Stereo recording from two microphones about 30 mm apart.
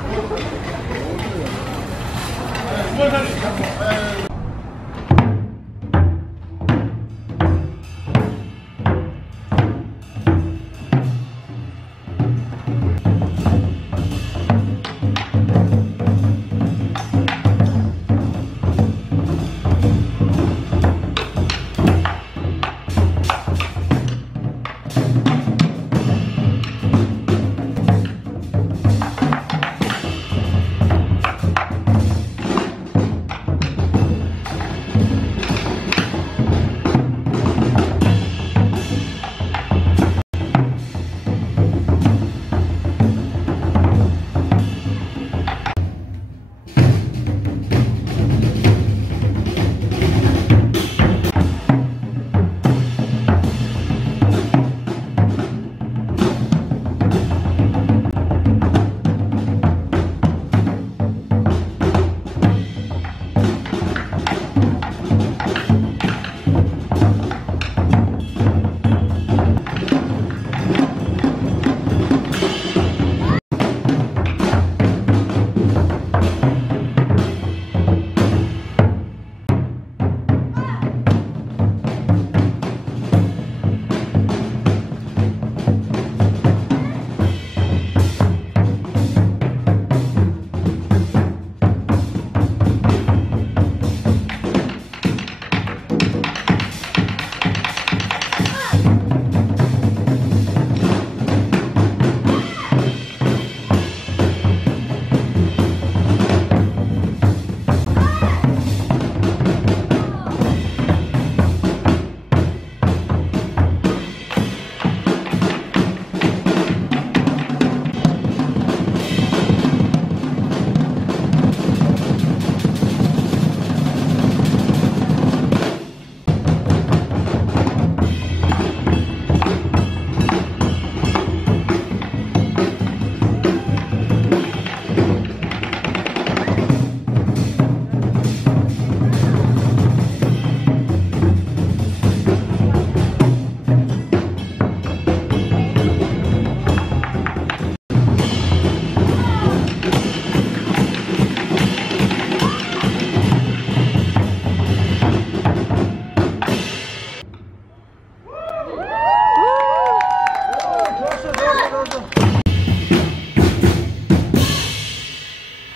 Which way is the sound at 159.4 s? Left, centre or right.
Right.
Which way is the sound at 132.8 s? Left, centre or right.
Left.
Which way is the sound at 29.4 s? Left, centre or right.
Centre.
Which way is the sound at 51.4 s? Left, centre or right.
Centre.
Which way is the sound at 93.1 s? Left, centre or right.
Centre.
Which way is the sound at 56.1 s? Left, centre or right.
Centre.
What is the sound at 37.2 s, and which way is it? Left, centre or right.
Music, left.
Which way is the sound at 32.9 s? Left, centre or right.
Left.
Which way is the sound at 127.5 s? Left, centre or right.
Left.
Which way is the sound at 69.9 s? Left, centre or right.
Right.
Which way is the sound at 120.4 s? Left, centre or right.
Centre.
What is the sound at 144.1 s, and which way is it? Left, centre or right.
Music, left.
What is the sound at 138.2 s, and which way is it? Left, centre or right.
Music, left.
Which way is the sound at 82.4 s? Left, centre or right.
Centre.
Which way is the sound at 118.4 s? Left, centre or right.
Centre.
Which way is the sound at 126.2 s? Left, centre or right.
Centre.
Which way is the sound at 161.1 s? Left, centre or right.
Right.